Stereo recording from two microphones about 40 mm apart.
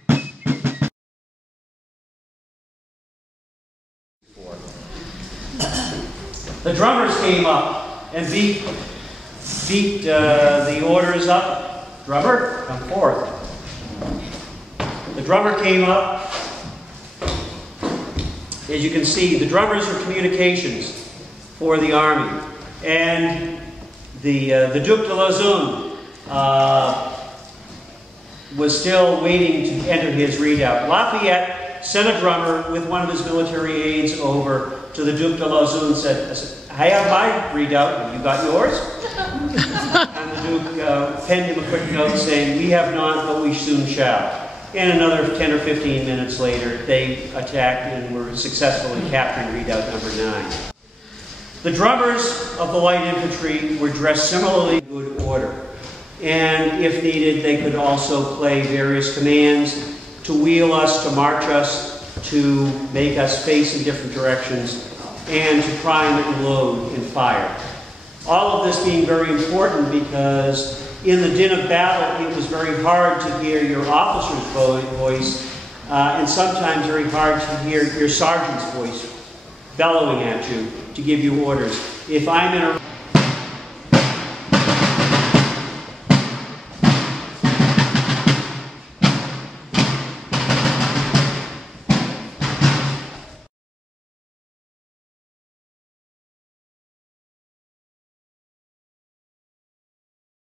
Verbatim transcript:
The drummers came up and beat, beat uh, the orders up. Drummer, come forth. The drummer came up. As you can see, the drummers are communications for the army. And the, uh, the Duc de Lauzun uh, was still waiting to enter his redoubt. Lafayette sent a drummer with one of his military aides over to the Duc de Lauzun and said, I have my redoubt, you got yours? And the Duke uh, penned him a quick note saying, we have not, but we soon shall. And another ten or fifteen minutes later, they attacked and were successful in capturing redoubt number nine. The drummers of the light infantry were dressed similarly in good order. And if needed, they could also play various commands to wheel us, to march us, to make us face in different directions, and to prime and load and fire. All of this being very important because in the din of battle, it was very hard to hear your officer's voice, uh, and sometimes very hard to hear your sergeant's voice bellowing at you to give you orders. If I'm in a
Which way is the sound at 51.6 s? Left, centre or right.
Right.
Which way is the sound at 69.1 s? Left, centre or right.
Centre.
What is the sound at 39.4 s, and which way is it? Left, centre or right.
Chuckle, centre.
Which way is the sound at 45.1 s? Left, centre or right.
Centre.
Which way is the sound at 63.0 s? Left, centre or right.
Right.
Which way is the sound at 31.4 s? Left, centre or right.
Centre.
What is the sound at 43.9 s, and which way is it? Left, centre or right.
A man's voice, right.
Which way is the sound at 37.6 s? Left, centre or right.
Right.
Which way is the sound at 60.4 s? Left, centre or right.
Right.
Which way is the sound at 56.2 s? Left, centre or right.
Right.